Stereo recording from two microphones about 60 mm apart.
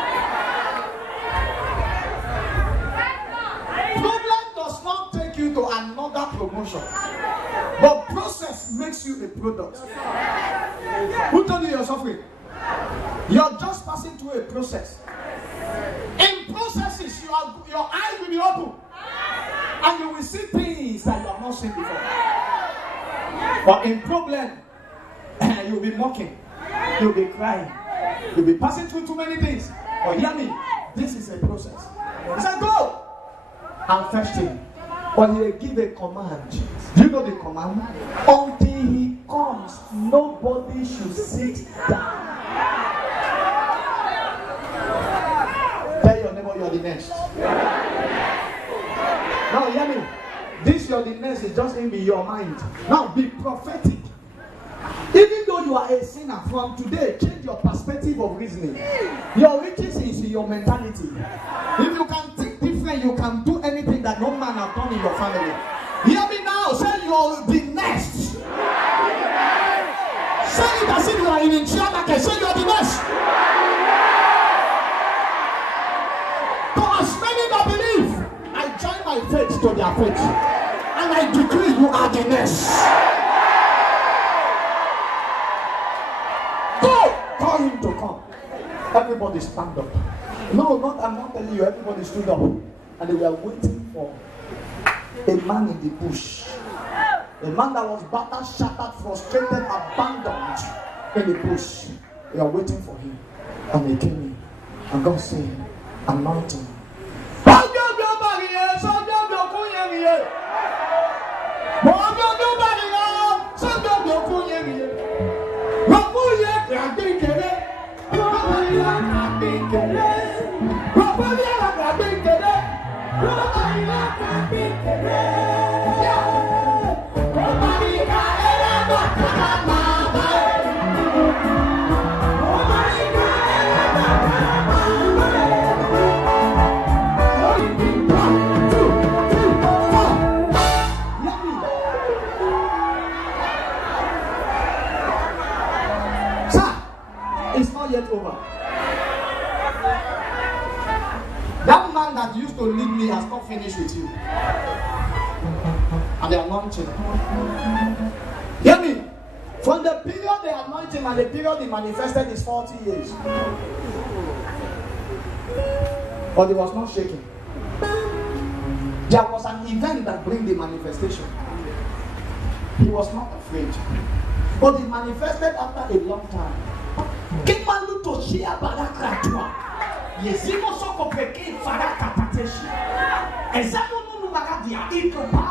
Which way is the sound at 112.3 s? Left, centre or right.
Centre.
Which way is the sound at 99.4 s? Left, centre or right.
Centre.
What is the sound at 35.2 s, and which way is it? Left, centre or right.
A woman's voice, right.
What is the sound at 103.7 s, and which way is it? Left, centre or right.
A man's voice, right.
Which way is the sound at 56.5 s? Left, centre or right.
Right.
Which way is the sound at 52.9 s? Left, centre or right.
Right.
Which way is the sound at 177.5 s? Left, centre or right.
Centre.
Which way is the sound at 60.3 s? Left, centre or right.
Right.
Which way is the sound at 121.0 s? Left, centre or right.
Left.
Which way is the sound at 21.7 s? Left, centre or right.
Right.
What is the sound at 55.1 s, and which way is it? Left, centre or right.
A man's voice, right.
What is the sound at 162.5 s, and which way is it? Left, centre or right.
Speech, right.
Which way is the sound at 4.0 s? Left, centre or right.
Left.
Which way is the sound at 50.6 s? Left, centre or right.
Right.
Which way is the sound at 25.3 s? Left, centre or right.
Right.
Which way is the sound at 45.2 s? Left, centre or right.
Centre.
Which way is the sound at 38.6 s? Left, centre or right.
Centre.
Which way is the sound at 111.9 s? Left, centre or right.
Right.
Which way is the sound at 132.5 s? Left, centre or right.
Left.